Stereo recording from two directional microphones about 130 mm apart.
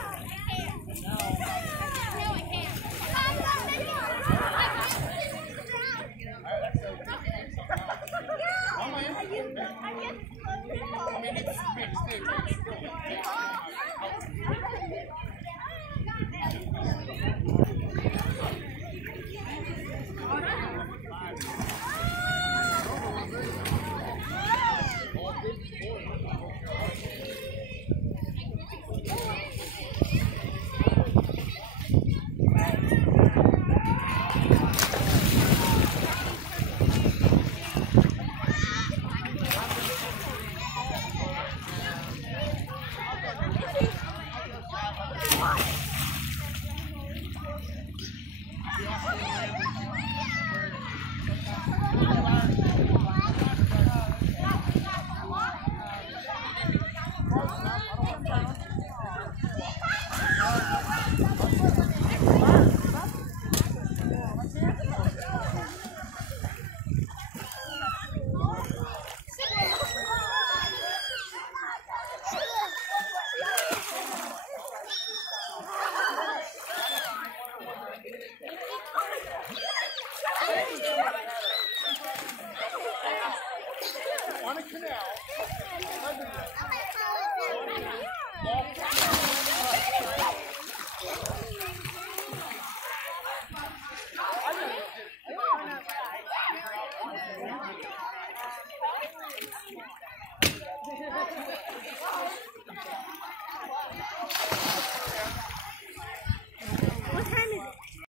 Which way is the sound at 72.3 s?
Centre (ahead or behind).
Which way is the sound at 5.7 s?
35° right (ahead or behind).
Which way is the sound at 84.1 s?
20° right (ahead or behind).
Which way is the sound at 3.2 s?
15° left (ahead or behind).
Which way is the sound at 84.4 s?
5° right (ahead or behind).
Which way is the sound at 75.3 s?
5° right (ahead or behind).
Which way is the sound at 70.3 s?
15° left (ahead or behind).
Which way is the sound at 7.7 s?
15° left (ahead or behind).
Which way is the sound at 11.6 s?
90° left.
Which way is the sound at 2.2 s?
45° right (ahead or behind).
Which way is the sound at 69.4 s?
20° left (ahead or behind).